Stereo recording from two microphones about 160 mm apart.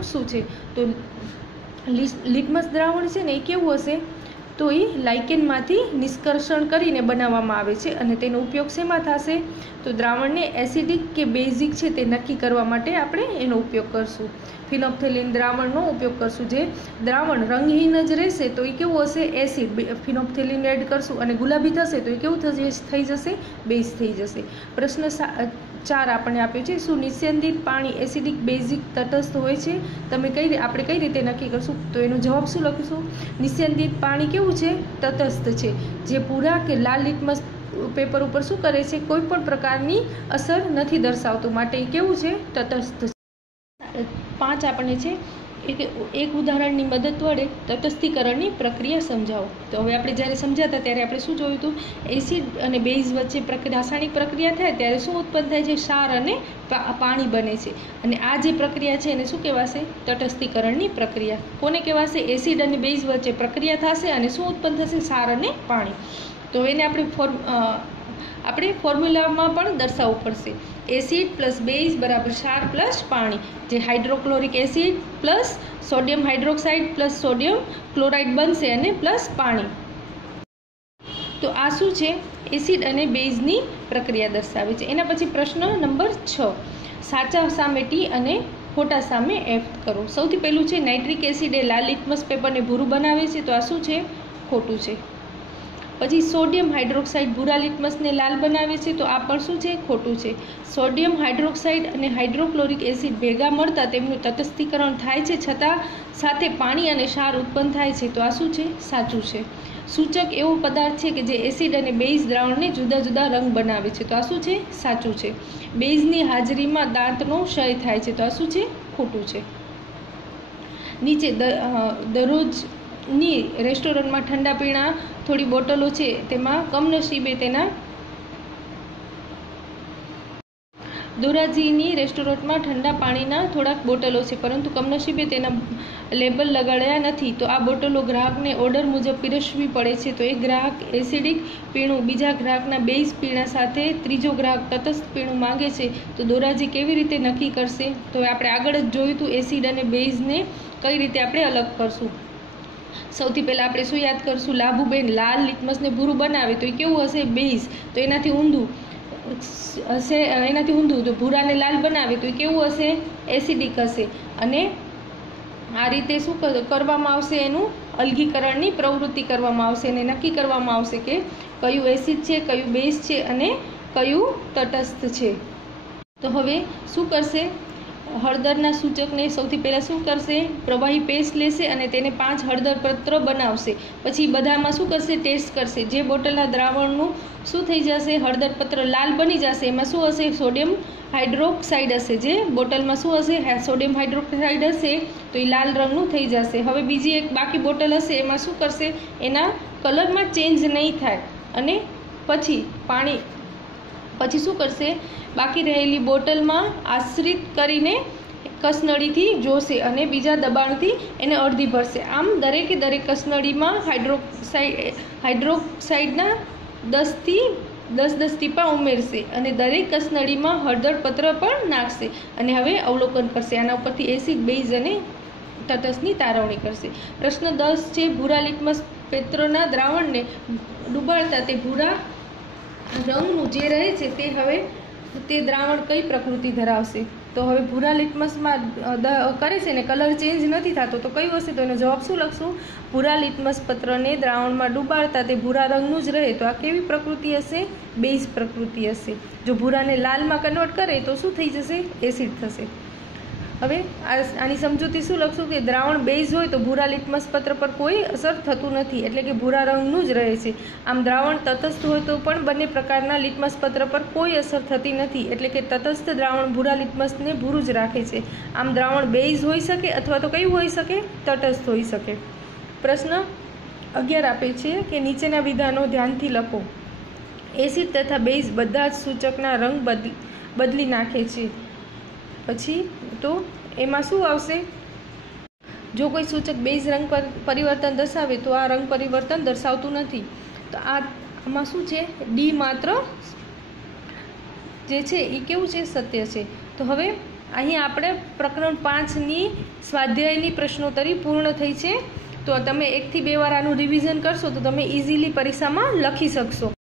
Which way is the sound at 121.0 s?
45° right (ahead or behind).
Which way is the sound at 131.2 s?
40° right (ahead or behind).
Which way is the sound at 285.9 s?
15° right (ahead or behind).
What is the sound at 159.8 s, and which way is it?
A woman's voice, 40° right (ahead or behind).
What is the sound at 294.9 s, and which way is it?
A woman's voice, 20° right (ahead or behind).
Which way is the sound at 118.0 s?
40° right (ahead or behind).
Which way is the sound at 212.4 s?
35° right (ahead or behind).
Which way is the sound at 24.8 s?
20° right (ahead or behind).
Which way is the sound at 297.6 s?
20° right (ahead or behind).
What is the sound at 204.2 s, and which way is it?
A woman's voice, 35° right (ahead or behind).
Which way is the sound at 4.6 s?
40° left (ahead or behind).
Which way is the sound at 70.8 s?
50° right (ahead or behind).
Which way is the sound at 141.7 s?
45° right (ahead or behind).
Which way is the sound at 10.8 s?
35° left (ahead or behind).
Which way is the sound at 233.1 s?
60° right (ahead or behind).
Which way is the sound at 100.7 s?
40° right (ahead or behind).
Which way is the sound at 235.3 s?
35° right (ahead or behind).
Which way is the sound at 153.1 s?
45° right (ahead or behind).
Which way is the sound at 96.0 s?
40° right (ahead or behind).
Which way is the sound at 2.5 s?
15° right (ahead or behind).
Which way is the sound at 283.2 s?
15° right (ahead or behind).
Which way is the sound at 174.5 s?
40° right (ahead or behind).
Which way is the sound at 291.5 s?
25° right (ahead or behind).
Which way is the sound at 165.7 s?
40° right (ahead or behind).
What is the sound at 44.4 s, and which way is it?
A woman's voice, 35° right (ahead or behind).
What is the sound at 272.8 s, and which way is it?
A woman's voice, 15° right (ahead or behind).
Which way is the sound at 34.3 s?
20° right (ahead or behind).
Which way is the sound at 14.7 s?
25° right (ahead or behind).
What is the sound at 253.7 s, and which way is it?
A woman's voice, 15° right (ahead or behind).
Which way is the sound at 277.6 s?
15° right (ahead or behind).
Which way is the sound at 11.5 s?
20° right (ahead or behind).